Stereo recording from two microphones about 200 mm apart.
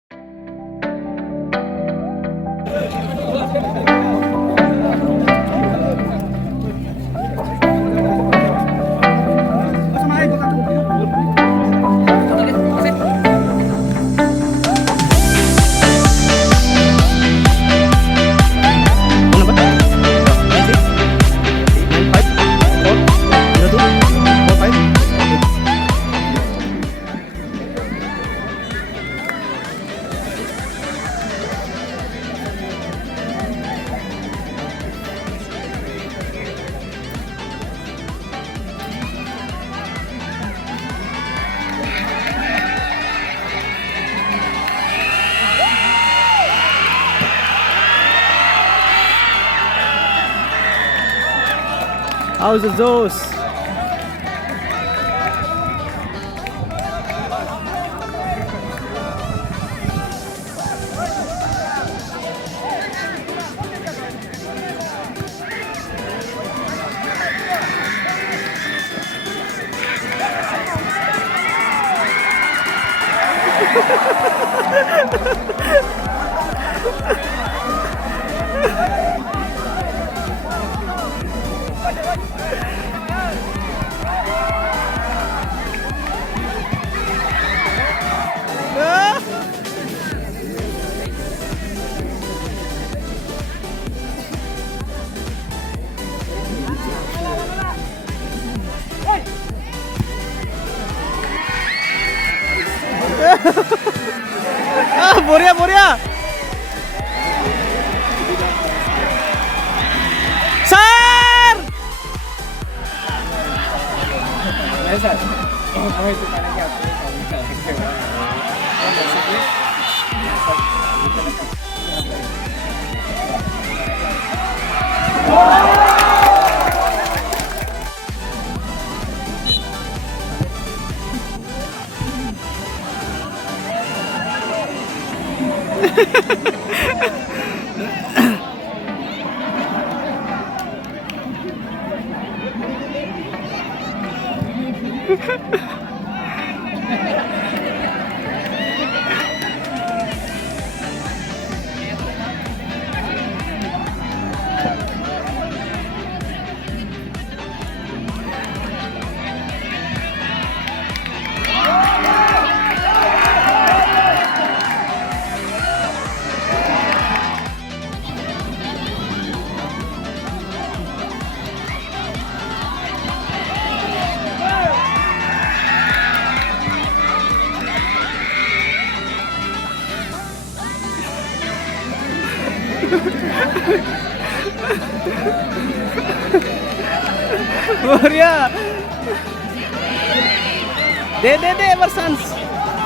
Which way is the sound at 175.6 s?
60° right (ahead or behind).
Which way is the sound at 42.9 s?
55° right (ahead or behind).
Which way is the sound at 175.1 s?
40° right (ahead or behind).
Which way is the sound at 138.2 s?
Centre (ahead or behind).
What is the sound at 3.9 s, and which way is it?
Music, centre (ahead or behind).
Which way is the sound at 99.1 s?
35° left (ahead or behind).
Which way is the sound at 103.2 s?
10° left (ahead or behind).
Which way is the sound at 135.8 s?
Centre (ahead or behind).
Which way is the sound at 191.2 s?
Centre (ahead or behind).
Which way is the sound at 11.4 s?
Centre (ahead or behind).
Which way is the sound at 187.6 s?
Centre (ahead or behind).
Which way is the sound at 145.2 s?
Centre (ahead or behind).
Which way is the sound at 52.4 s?
5° right (ahead or behind).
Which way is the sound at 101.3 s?
45° right (ahead or behind).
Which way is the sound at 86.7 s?
40° right (ahead or behind).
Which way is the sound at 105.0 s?
5° right (ahead or behind).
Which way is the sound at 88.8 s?
5° right (ahead or behind).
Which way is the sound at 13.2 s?
Centre (ahead or behind).